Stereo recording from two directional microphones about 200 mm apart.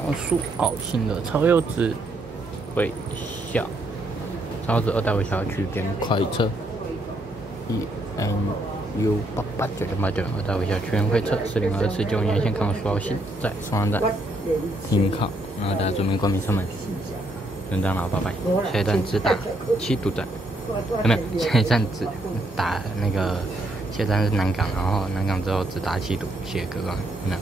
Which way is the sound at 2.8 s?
10° left (ahead or behind).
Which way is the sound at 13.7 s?
15° left (ahead or behind).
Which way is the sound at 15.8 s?
30° left (ahead or behind).